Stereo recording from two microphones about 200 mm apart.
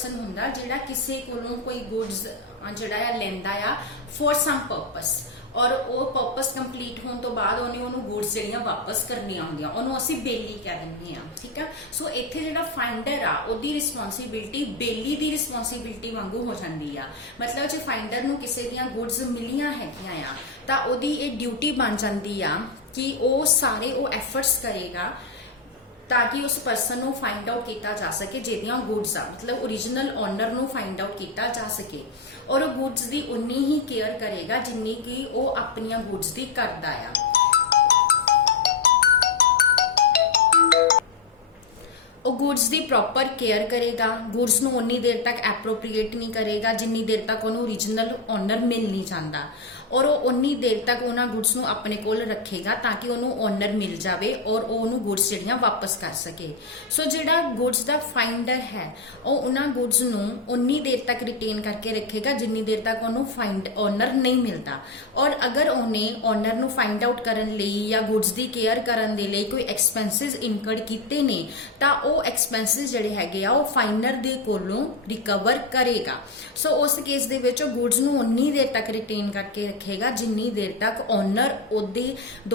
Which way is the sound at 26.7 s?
60° left (ahead or behind).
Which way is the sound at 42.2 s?
60° left (ahead or behind).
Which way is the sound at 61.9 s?
60° left (ahead or behind).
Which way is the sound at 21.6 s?
55° left (ahead or behind).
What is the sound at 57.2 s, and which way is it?
A woman's voice, 60° left (ahead or behind).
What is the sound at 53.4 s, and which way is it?
A woman's voice, 60° left (ahead or behind).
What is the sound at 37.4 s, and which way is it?
Ringtone, 55° left (ahead or behind).